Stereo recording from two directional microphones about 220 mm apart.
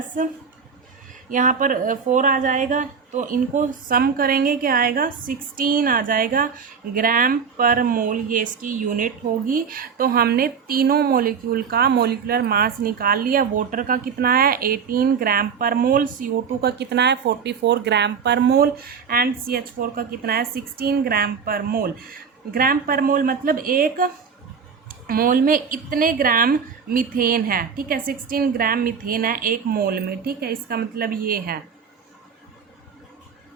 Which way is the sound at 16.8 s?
50° right (ahead or behind).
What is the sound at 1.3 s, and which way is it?
Speech, 35° right (ahead or behind).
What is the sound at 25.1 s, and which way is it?
A woman's voice, 40° right (ahead or behind).